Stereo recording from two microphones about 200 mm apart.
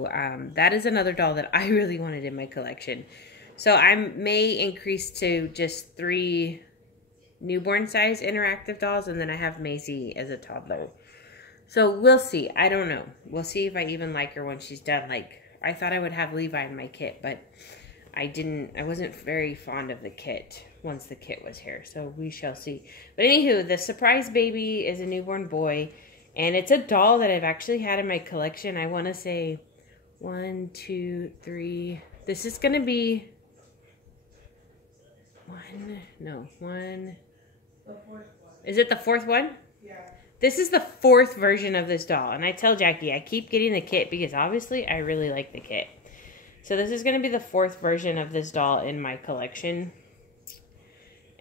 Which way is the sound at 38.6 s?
55° left (ahead or behind).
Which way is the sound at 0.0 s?
55° left (ahead or behind).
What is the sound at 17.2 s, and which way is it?
Speech, 55° left (ahead or behind).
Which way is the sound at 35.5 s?
55° left (ahead or behind).